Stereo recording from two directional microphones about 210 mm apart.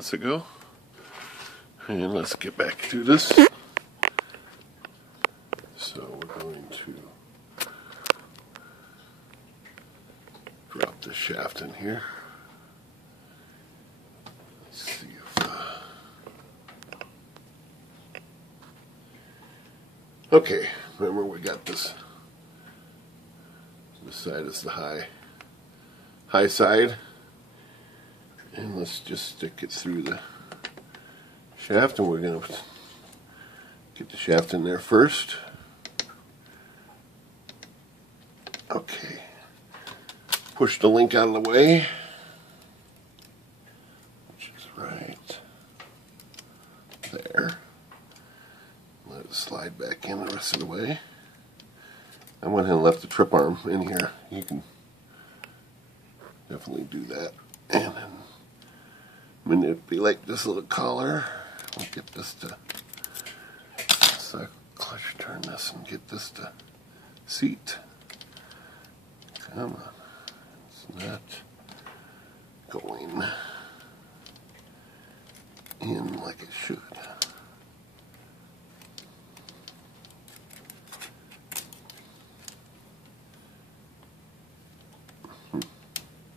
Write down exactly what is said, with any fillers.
months ago. And let's get back to this. So we're going to drop the shaft in here. Let's see if uh... okay, remember we got this this side is the high high side, and let's just stick it through the shaft, and we're going to get the shaft in there first. Okay, push the link out of the way, which is right there. Let it slide back in the rest of the way. I went ahead and left the trip arm in here. You can definitely do that. And then manipulate this little collar. We'll get this to, so clutch turn this and get this to seat. Come on. It's not going in like it should.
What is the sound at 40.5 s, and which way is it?
Speech, 25° right (ahead or behind).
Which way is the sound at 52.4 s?
20° right (ahead or behind).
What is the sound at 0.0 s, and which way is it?
Speech, centre (ahead or behind).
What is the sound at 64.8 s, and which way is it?
Whispering, 15° right (ahead or behind).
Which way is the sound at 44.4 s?
30° right (ahead or behind).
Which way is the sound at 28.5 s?
25° right (ahead or behind).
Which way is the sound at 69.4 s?
20° right (ahead or behind).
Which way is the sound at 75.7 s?
15° right (ahead or behind).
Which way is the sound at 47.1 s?
25° right (ahead or behind).